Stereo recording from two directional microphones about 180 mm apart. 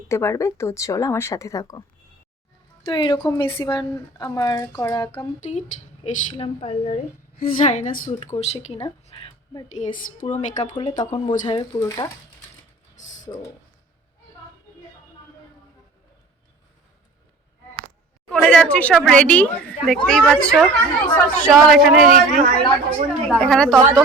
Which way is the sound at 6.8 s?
45° left (ahead or behind).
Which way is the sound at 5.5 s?
35° left (ahead or behind).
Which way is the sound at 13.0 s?
45° left (ahead or behind).